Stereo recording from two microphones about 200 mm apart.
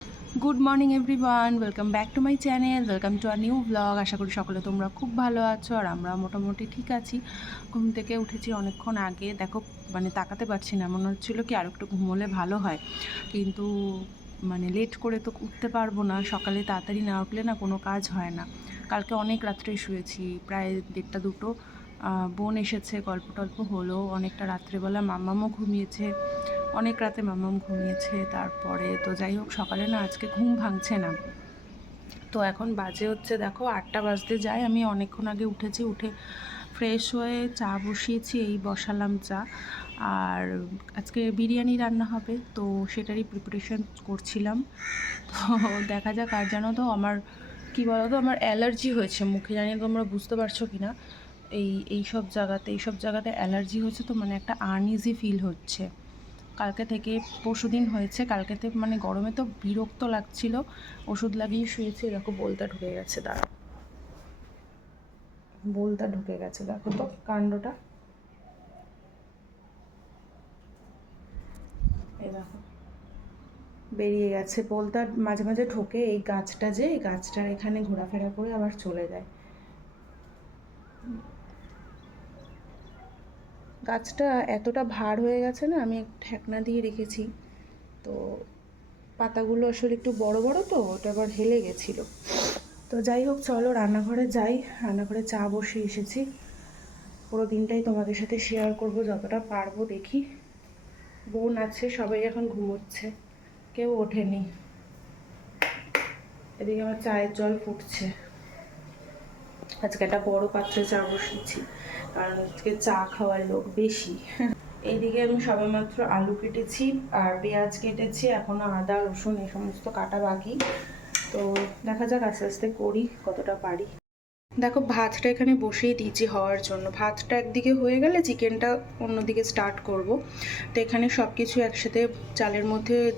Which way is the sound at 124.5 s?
Centre (ahead or behind).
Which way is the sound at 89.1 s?
50° right (ahead or behind).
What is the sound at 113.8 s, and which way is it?
Speech, 10° right (ahead or behind).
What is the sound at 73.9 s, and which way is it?
Speech, 15° right (ahead or behind).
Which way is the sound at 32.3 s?
10° right (ahead or behind).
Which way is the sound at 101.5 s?
Centre (ahead or behind).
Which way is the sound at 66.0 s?
15° right (ahead or behind).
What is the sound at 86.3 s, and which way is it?
A woman's voice, 50° right (ahead or behind).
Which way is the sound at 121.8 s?
10° right (ahead or behind).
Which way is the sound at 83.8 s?
5° right (ahead or behind).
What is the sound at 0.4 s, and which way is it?
Speech, centre (ahead or behind).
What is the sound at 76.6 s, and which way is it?
A woman's voice, 55° right (ahead or behind).